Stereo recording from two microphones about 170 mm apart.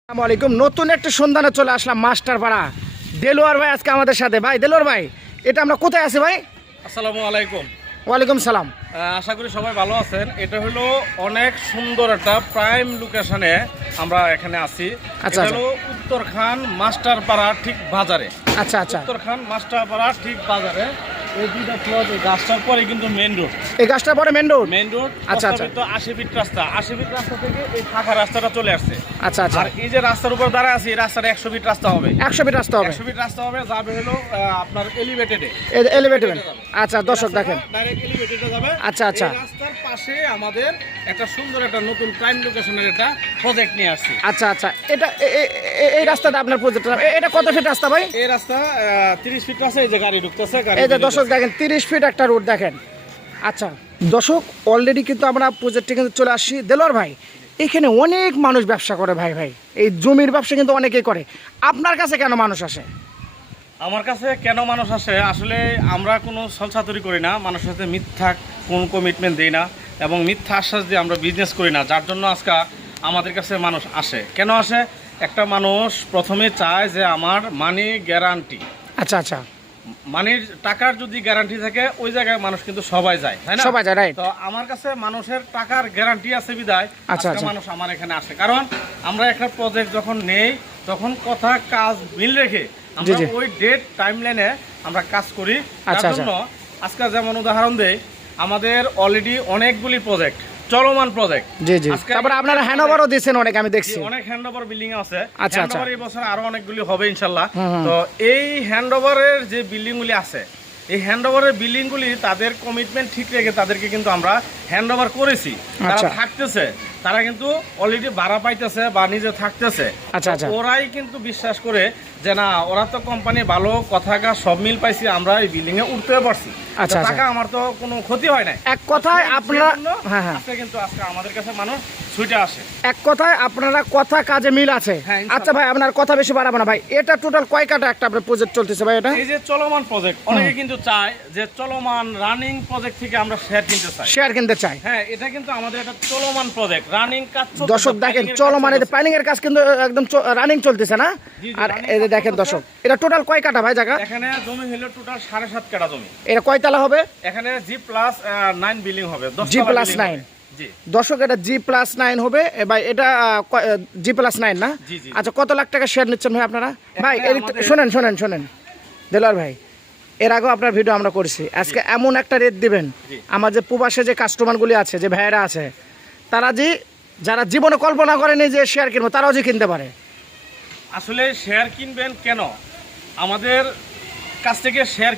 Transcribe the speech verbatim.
আসসালামু আলাইকুম। নতুন একটা সন্ধানে চলে আসলাম মাস্টারপাড়া। দেলোয়ার ভাই আজকে আমাদের সাথে। ভাই দেলোয়ার ভাই, এটা আমরা কোথায় আছি ভাই? আসসালামু আলাইকুম। ওয়ালাইকুম সালাম। আশা করি সবাই ভালো আছেন। এটা হলো অনেক সুন্দর একটা প্রাইম লোকেশনে আমরা এখানে আছি। এটা হলো উত্তরখান মাস্টারপাড়া ঠিক বাজারে। আচ্ছা আচ্ছা, উত্তরখান মাস্টারপাড়া ঠিক বাজারে। এই দুইটা প্লট, এই গাছটার পরে কিন্তু মেইন রোড। এই গাছটার পরে মেইন রোড। Main road. আচ্ছা আচ্ছা, তো আশি ফিট রাস্তা। আশি ফিট রাস্তা থেকে এই ফাঁকা রাস্তাটা চলে আসছে। আচ্ছা আচ্ছা, আর এই যে রাস্তার উপর দাঁড়ায় আছে, এই রাস্তাটা একশো ফিট রাস্তা হবে। একশো ফিট রাস্তা হবে। একশো ফিট রাস্তা হবে, যাবে হলো আপনার এলিভেটেডে। এলিভেটেড। আচ্ছা দর্শক দেখেন, ডাইরেক্ট এলিভেটেডে যাবে। আচ্ছা আচ্ছা, এই রাস্তার পাশে আমাদের একটা সুন্দর একটা নতুন প্রাইম লোকেশনের একটা প্রজেক্ট নিয়ে আসছে। আচ্ছা আচ্ছা, এটা এই রাস্তাটা আপনার প্রজেক্ট, এটা কত ফিট রাস্তা ভাই? এই রাস্তা তিরিশ ফিট আছে। এই যে গাড়ি ঢুকতেছে, এই যে দর্শক দেখেন তিরিশ ফিট একটা রোড দেখেন। আচ্ছা দর্শক, অলরেডি কিন্তু আমরা প্রজেক্টে কিন্তু চলে আসছি। দেলোয়ার ভাই, এখানে অনেক মানুষ ব্যবসা করে ভাই। ভাই এই জমির ব্যবসা কিন্তু অনেকেই করে, আপনার কাছে কেন মানুষ আসে? আমার কাছে কেন মানুষ আসে, আসলে আমরা কোনো ছলছাতুরি করি না, মানুষের সাথে মিথ্যা কোন কমিটমেন্ট দিই না এবং মিথ্যা আশ্বাস দিয়ে আমরা বিজনেস করি না, যার জন্য আজকে আমাদের কাছে মানুষ আসে। কেন আসে? একটা মানুষ প্রথমে চায় যে আমার মানি গ্যারান্টি। আচ্ছা আচ্ছা, মানির টাকার যদি গ্যারান্টি থাকে ওই জায়গায় মানুষ কিন্তু সবাই যায়, তাই না? সবাই যায়, রাইট। তো আমার কাছে মানুষের টাকার গ্যারান্টি আছে বিদায় আজকে মানুষ আমার এখানে আসে। কারণ আমরা একটা প্রজেক্ট যখন নেই তখন কথা কাজ মিল রেখে আমরা ওই ডেট টাইমলাইনে আমরা কাজ করি। তার জন্য আজকে যেমন উদাহরণ দেই, আমাদের অলরেডি অনেকগুলি প্রজেক্ট চলমান প্রজেক্ট। জি জি, তারপর আপনারা হ্যান্ডওভারও দিয়েছেন অনেক, আমি দেখছি অনেক হ্যান্ডওভার বিল্ডিং আছে। আচ্ছা আচ্ছা, এই বছর আরো অনেকগুলি হবে ইনশাআল্লাহ। তো এই হ্যান্ডওভারের যে বিল্ডিংগুলি আছে, এই হ্যান্ডওভারের বিল্ডিংগুলি তাদের কমিটমেন্ট ঠিক রেখে তাদেরকে কিন্তু আমরা হ্যান্ডওভার করেছি। তারা থাকতেছে, তারা কিন্তু অলরেডি ভাড়া পাইতেছে বা নিজে থাকতেছে। আচ্ছা আচ্ছা, ওরাই কিন্তু বিশ্বাস করে যে না, ওরা তো কোম্পানি ভালো, কথা কাজ সব মিল পাইছি, আমরা এই বিল্ডিং এ উঠতে পারছি। আচ্ছা, টাকা আমার তো কোনো ক্ষতি হয় না। এক কথায় আপনারা হ্যাঁ হ্যাঁ কিন্তু আজকে আমাদের কাছে মানুষ ছুটে আসে। এক কথায় আপনারা কথা কাজে মিল আছে। আচ্ছা ভাই, আপনার কথা বেশি বাড়াবো না ভাই, এটা টোটাল কয় কাটা একটা আপনার প্রজেক্ট চলতেছে ভাই? এটা এই যে চলমান প্রজেক্ট, অনেকে কিন্তু চায় যে চলমান রানিং প্রজেক্ট থেকে আমরা শেয়ার কিনতে চাই। শেয়ার কিনতে চাই, হ্যাঁ। এটা কিন্তু আমাদের একটা চলমান প্রজেক্ট, রানিং কাজ চলতেছে। দর্শক দেখেন, চলমান এই প্ল্যানিং এর কাজ কিন্তু একদম রানিং চলতেছে না? আর এই যে দেখেন দর্শক, এটা টোটাল কয় কাটা ভাই জায়গা? এখানে জমি হলো টোটাল সাড়ে সাত কাটা জমি। এটা কয় তালা হবে? এখানে জি প্লাস নাইন বিল্ডিং হবে। G plus nine. জি দর্শক, এটা জি প্লাস নাইন হবে ভাই। এটা জি প্লাস নাইন না? আচ্ছা, কত লাখ টাকা শেয়ার নিচ্ছেন ভাই আপনারা? ভাই শোনেন শোনেন শোনেন দেলোয়ার ভাই, এর আগেও আপনার ভিডিও আমরা করছি। আজকে এমন একটা রেট দিবেন, আমার যে প্রবাসে যে কাস্টমারগুলি আছে, যে ভাইয়েরা আছে, তারা যে যারা জীবনে কল্পনা করেনি যে শেয়ার কিনবো, তারাও যে কিনতে পারে। আসলে শেয়ার কিনবেন কেন? আমাদের কাছ থেকে শেয়ার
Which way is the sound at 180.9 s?
10° left (ahead or behind).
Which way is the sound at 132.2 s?
Centre (ahead or behind).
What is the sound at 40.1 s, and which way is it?
Speech, 75° left (ahead or behind).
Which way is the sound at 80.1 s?
10° left (ahead or behind).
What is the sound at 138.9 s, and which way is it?
Speech, centre (ahead or behind).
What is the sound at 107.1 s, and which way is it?
Speech, 15° left (ahead or behind).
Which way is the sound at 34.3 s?
15° left (ahead or behind).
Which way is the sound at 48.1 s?
80° left.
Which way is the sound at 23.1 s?
40° right (ahead or behind).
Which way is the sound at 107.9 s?
10° left (ahead or behind).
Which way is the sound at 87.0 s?
5° right (ahead or behind).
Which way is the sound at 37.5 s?
55° left (ahead or behind).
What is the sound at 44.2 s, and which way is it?
A man's voice, centre (ahead or behind).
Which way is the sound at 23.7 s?
Centre (ahead or behind).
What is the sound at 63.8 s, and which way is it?
A man's voice, 5° left (ahead or behind).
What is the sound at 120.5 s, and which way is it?
Speech, 10° left (ahead or behind).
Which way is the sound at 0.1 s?
Centre (ahead or behind).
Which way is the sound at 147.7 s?
Centre (ahead or behind).